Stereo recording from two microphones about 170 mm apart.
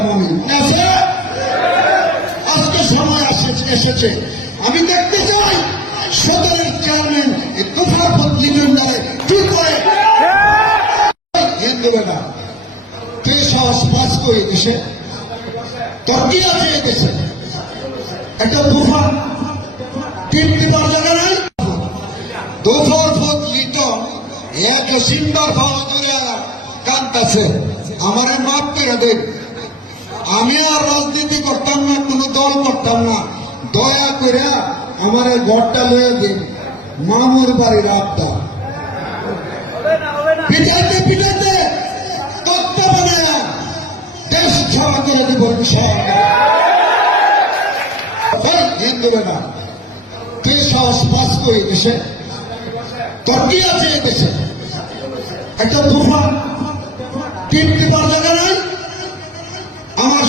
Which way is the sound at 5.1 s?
50° left (ahead or behind).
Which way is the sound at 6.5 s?
50° left (ahead or behind).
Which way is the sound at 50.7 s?
45° left (ahead or behind).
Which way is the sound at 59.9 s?
45° left (ahead or behind).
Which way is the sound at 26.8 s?
50° left (ahead or behind).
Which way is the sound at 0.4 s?
50° left (ahead or behind).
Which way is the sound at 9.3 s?
50° left (ahead or behind).